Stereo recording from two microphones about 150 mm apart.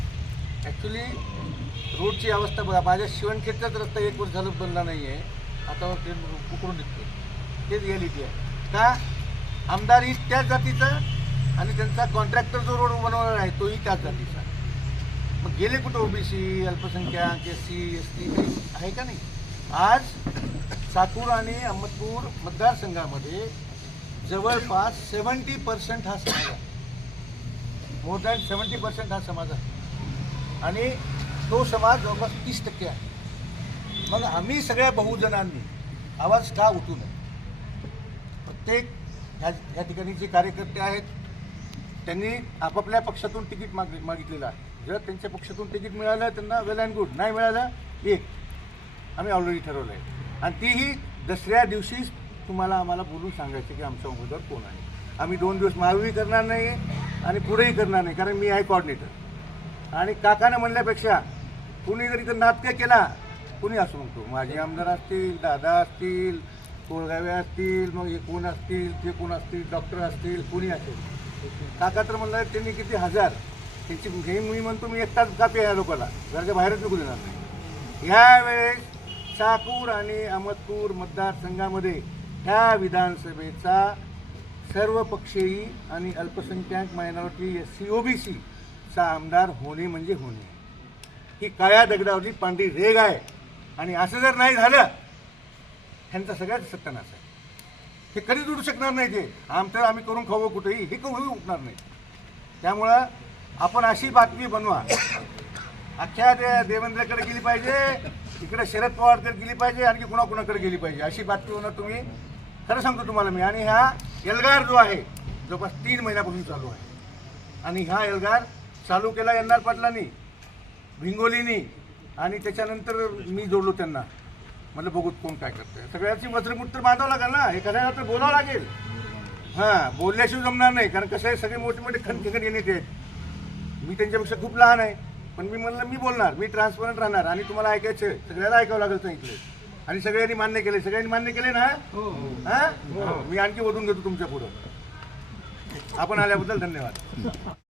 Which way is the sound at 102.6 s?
10° left (ahead or behind).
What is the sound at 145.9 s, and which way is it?
A man's voice, 10° left (ahead or behind).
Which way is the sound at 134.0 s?
15° left (ahead or behind).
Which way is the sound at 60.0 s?
15° left (ahead or behind).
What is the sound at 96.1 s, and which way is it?
A man's voice, 10° left (ahead or behind).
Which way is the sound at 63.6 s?
20° left (ahead or behind).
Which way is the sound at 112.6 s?
15° left (ahead or behind).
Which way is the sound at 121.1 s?
15° left (ahead or behind).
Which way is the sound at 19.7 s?
5° left (ahead or behind).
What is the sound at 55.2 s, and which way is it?
A man's voice, 10° left (ahead or behind).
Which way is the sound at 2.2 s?
Centre (ahead or behind).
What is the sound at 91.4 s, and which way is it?
A man's voice, 15° left (ahead or behind).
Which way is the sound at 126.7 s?
15° left (ahead or behind).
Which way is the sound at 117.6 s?
15° left (ahead or behind).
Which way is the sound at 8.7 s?
Centre (ahead or behind).